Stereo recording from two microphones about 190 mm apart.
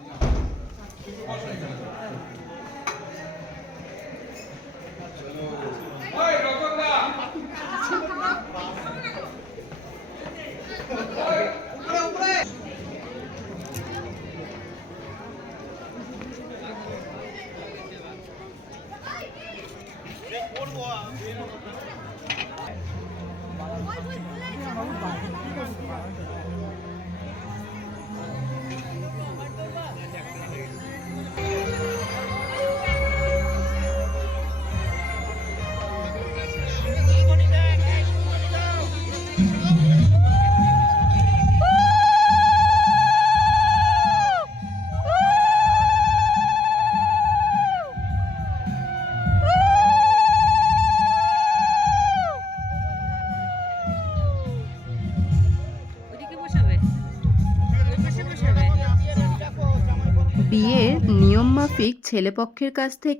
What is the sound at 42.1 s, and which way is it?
Telephone, centre (ahead or behind).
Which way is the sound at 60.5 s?
10° left (ahead or behind).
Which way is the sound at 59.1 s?
25° right (ahead or behind).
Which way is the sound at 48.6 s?
75° right (ahead or behind).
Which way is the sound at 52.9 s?
60° right (ahead or behind).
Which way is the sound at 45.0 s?
10° right (ahead or behind).